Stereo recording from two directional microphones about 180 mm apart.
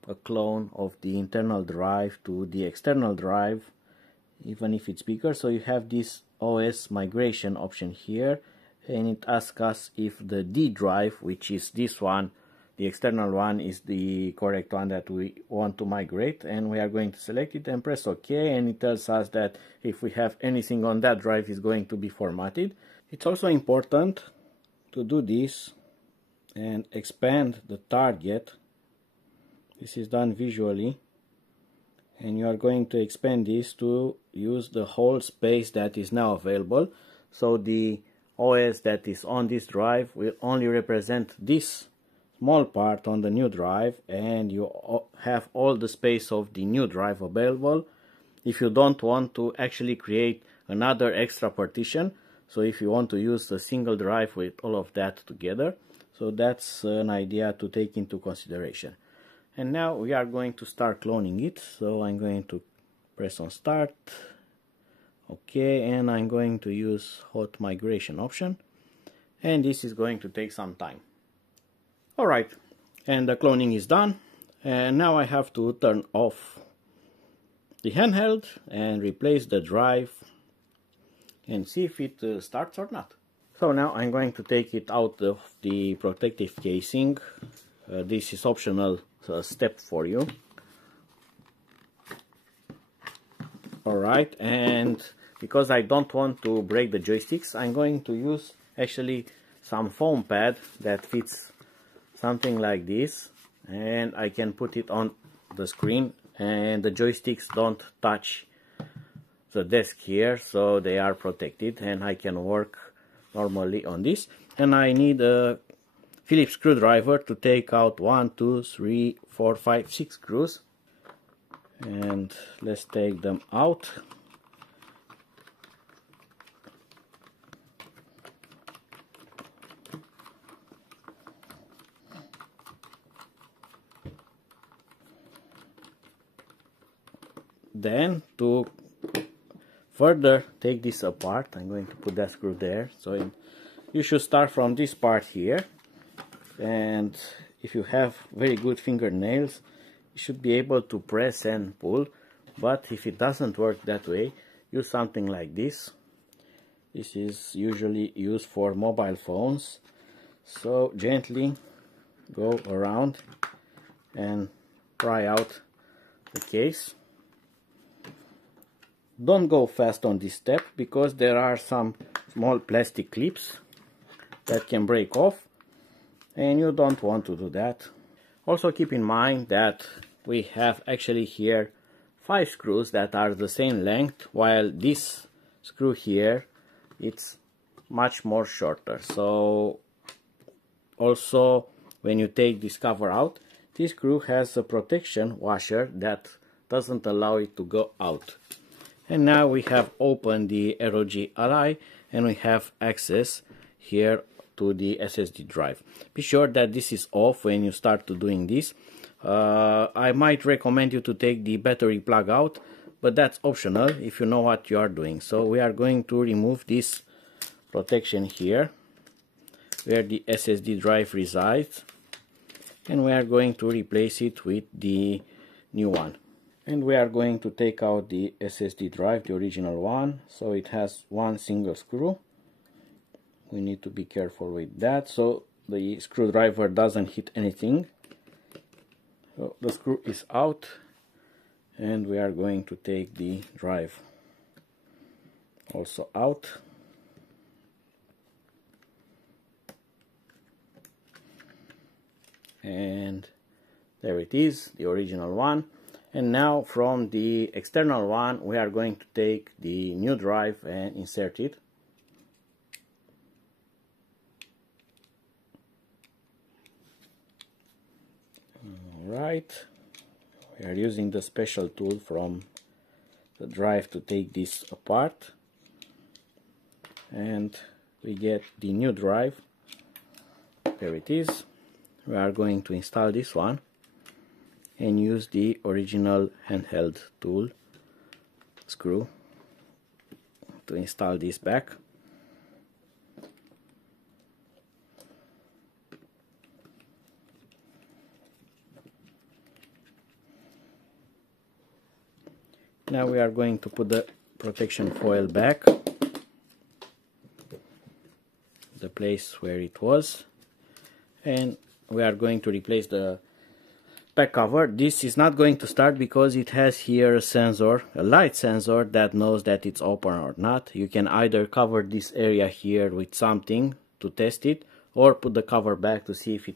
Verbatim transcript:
a clone of the internal drive to the external drive, even if it's bigger. So you have this O S migration option here, and it asks us if the D drive, which is this one, the external one, is the correct one that we want to migrate, and we are going to select it and press OK, and it tells us that if we have anything on that drive, it's going to be formatted. It's also important to do this and expand the target. This is done visually, and you are going to expand this to use the whole space that is now available. So the O S that is on this drive will only represent this small part on the new drive, and you have all the space of the new drive available if you don't want to actually create another extra partition. So if you want to use a single drive with all of that together. So that's an idea to take into consideration. And now we are going to start cloning it. So I'm going to press on start. OK, and I'm going to use hot migration option. And this is going to take some time. Alright, and the cloning is done. And now I have to turn off the handheld and replace the drive and see if it uh, starts or not. So now I'm going to take it out of the protective casing. Uh, this is optional uh, step for you. Alright, and because I don't want to break the joysticks, I'm going to use actually some foam pad that fits something like this, and I can put it on the screen, and the joysticks don't touch the desk here, so they are protected, and I can work normally on this. And I need a Phillips screwdriver to take out one, two, three, four, five, six screws, and let's take them out. Then to further take this apart, I'm going to put that screw there. So in, you should start from this part here, and if you have very good fingernails, you should be able to press and pull. But if it doesn't work that way, use something like this. This is usually used for mobile phones. So gently go around and pry out the case. Don't go fast on this step because there are some small plastic clips that can break off, and you don't want to do that. Also keep in mind that we have actually here five screws that are the same length, while this screw here it's much more shorter. So also when you take this cover out, this screw has a protection washer that doesn't allow it to go out. And now we have opened the R O G Ally and we have access here to the S S D drive. Be sure that this is off when you start to doing this. Uh, I might recommend you to take the battery plug out, but that's optional if you know what you are doing. So we are going to remove this protection here where the S S D drive resides, and we are going to replace it with the new one. And we are going to take out the S S D drive, the original one. So it has one single screw. We need to be careful with that so the screwdriver doesn't hit anything. So the screw is out, and we are going to take the drive also out. And there it is, the original one. And now from the external one we are going to take the new drive and insert it. Alright, we are using the special tool from the drive to take this apart, and we get the new drive. There it is. We are going to install this one and use the original handheld tool screw to install this back. Now we are going to put the protection foil back, the place where it was, and we are going to replace the back cover. This is not going to start because it has here a sensor, a light sensor that knows that it's open or not. You can either cover this area here with something to test it, or put the cover back to see if it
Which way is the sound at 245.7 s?
45° left (ahead or behind).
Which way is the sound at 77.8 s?
40° left (ahead or behind).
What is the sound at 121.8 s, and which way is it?
Speech, 40° left (ahead or behind).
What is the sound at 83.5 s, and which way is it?
Speech, 15° left (ahead or behind).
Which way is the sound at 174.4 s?
20° left (ahead or behind).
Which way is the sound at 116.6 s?
45° left (ahead or behind).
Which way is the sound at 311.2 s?
45° left (ahead or behind).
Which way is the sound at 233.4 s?
30° left (ahead or behind).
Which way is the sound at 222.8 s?
45° left (ahead or behind).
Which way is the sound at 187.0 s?
15° left (ahead or behind).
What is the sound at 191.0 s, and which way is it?
Speech, 45° left (ahead or behind).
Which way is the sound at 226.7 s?
25° left (ahead or behind).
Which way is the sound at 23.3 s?
15° left (ahead or behind).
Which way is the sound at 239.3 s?
20° left (ahead or behind).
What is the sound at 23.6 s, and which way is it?
Speech, 30° left (ahead or behind).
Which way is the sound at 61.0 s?
45° left (ahead or behind).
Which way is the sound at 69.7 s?
25° left (ahead or behind).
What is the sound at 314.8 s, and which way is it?
Speech, 35° left (ahead or behind).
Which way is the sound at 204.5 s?
25° left (ahead or behind).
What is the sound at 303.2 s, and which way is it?
Speech, 45° left (ahead or behind).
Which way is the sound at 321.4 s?
30° left (ahead or behind).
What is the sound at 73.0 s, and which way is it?
Speech, 40° left (ahead or behind).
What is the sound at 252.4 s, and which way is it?
Speech, 40° left (ahead or behind).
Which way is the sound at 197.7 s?
35° left (ahead or behind).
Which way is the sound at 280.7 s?
15° left (ahead or behind).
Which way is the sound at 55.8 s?
25° left (ahead or behind).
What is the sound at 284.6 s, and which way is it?
Speech, 55° left (ahead or behind).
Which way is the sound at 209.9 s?
50° left (ahead or behind).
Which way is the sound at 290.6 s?
55° left (ahead or behind).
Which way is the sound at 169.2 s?
25° left (ahead or behind).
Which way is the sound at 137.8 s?
35° left (ahead or behind).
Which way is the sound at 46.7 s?
10° left (ahead or behind).